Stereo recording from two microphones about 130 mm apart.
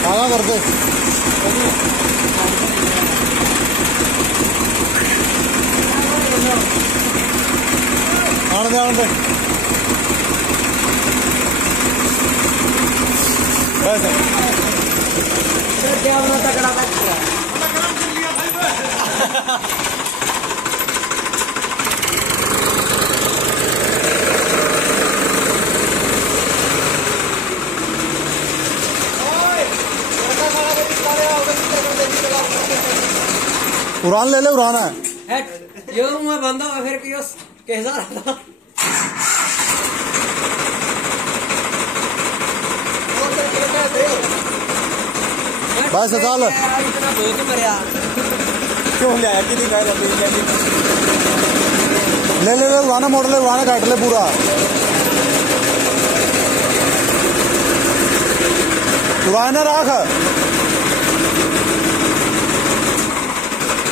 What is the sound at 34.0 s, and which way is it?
Speech, 30° right (ahead or behind).